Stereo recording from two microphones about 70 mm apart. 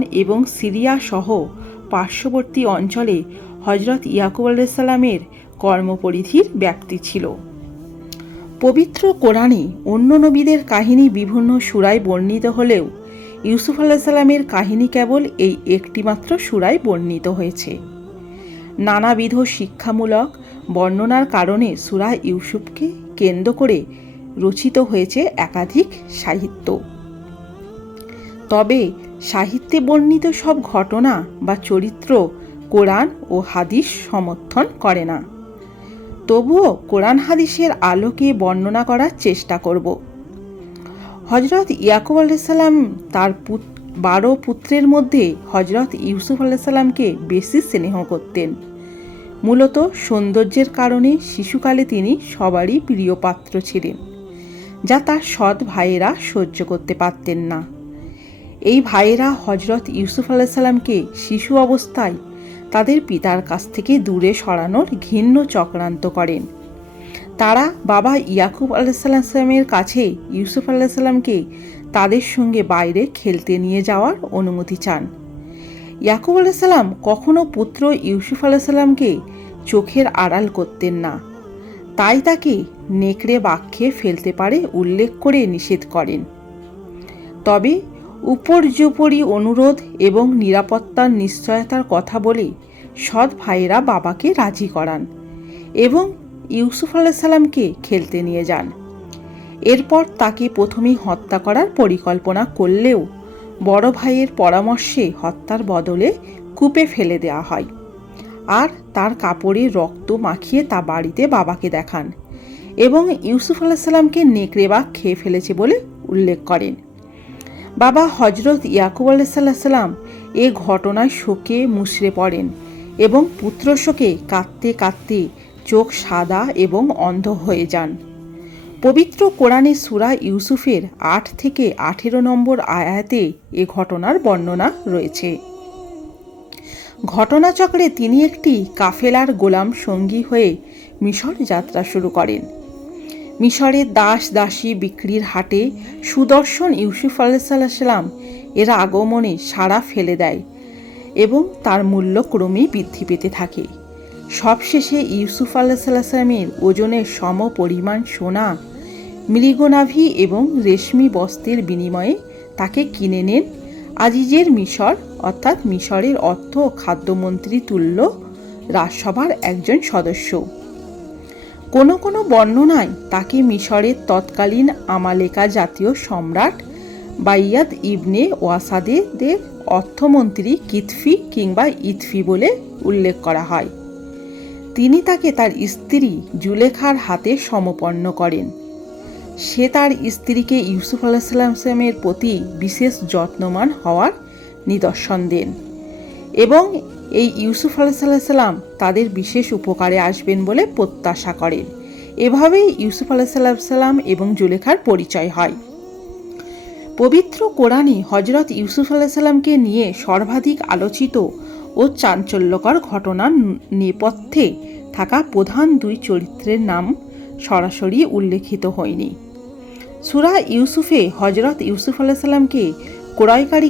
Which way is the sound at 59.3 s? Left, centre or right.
Left.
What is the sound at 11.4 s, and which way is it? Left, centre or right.
A woman's voice, left.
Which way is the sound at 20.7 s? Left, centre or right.
Centre.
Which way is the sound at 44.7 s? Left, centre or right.
Left.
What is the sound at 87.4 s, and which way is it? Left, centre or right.
A woman's voice, left.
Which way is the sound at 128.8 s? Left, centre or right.
Left.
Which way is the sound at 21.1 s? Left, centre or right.
Left.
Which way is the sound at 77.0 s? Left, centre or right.
Left.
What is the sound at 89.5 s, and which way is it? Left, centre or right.
A woman's voice, left.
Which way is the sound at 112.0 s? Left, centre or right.
Left.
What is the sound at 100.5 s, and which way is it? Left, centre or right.
A woman's voice, left.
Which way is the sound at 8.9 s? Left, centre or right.
Left.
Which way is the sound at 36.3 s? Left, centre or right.
Left.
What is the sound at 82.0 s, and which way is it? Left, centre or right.
A woman's voice, left.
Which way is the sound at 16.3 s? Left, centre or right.
Left.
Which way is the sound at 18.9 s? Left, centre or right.
Left.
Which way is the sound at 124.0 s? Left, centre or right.
Left.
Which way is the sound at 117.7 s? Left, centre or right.
Left.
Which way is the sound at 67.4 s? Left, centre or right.
Left.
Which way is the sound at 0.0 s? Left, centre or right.
Left.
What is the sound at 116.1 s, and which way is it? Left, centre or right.
Speech, left.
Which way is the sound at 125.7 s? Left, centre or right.
Left.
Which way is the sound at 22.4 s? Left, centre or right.
Left.